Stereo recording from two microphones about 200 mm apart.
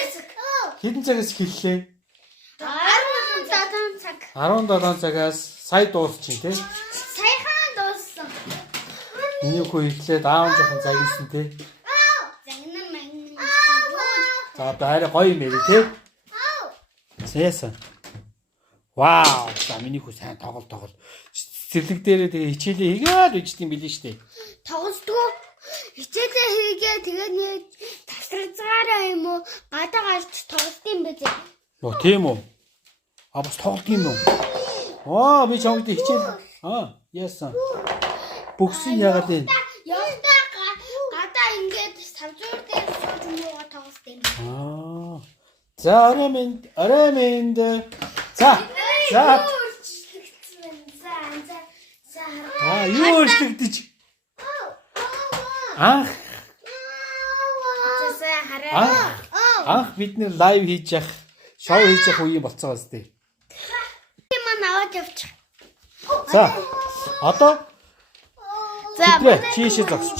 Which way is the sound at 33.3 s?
25° left (ahead or behind).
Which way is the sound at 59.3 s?
35° right (ahead or behind).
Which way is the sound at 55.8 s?
10° left (ahead or behind).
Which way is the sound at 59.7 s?
10° left (ahead or behind).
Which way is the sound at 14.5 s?
15° left (ahead or behind).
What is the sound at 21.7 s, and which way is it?
Speech, 30° left (ahead or behind).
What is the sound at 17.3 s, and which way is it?
Speech, 30° left (ahead or behind).